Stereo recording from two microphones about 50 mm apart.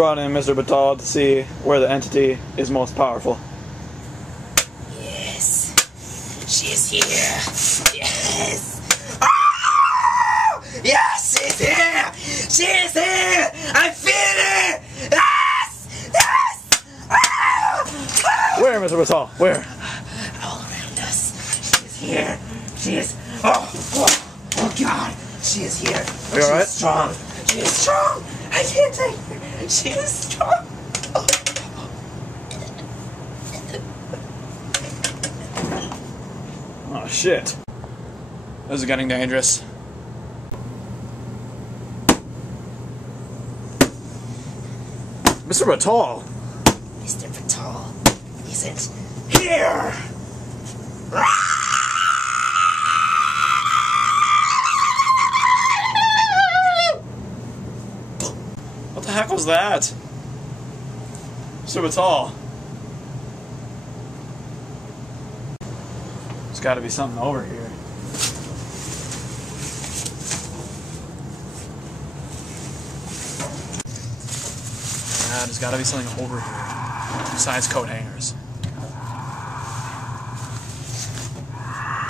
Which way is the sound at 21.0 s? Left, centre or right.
Centre.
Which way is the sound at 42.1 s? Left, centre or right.
Left.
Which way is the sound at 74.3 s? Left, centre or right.
Centre.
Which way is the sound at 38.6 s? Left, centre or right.
Centre.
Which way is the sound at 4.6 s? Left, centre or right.
Centre.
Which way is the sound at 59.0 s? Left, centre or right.
Centre.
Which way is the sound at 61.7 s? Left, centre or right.
Centre.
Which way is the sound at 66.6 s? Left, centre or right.
Centre.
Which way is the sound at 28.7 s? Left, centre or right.
Centre.